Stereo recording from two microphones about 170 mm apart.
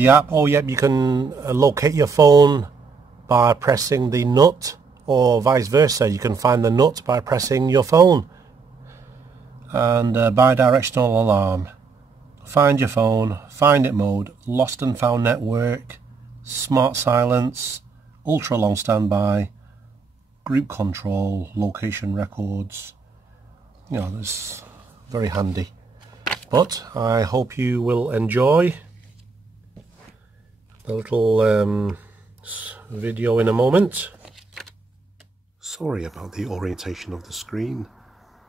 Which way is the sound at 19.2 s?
15° right (ahead or behind).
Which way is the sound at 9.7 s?
15° right (ahead or behind).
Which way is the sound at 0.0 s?
15° right (ahead or behind).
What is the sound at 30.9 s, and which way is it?
Speech, 5° right (ahead or behind).